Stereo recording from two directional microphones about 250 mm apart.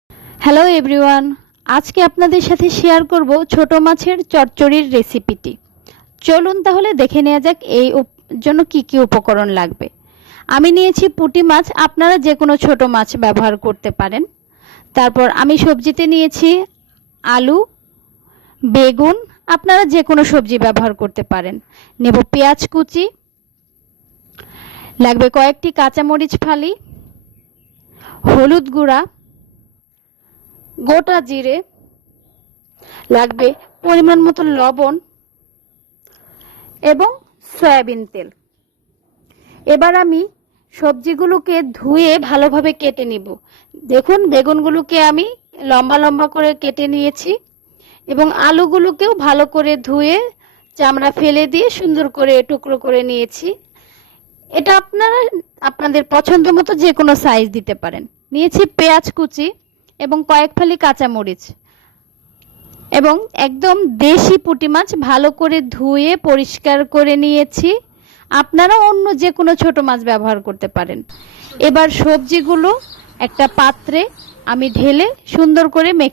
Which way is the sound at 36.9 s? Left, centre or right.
Right.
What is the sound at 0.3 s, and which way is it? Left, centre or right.
A woman's voice, right.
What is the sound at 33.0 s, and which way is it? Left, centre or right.
A woman's voice, right.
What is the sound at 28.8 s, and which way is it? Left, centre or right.
A woman's voice, right.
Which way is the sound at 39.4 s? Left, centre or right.
Right.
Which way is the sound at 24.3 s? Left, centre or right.
Right.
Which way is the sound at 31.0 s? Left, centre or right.
Right.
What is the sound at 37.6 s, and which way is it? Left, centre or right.
A woman's voice, right.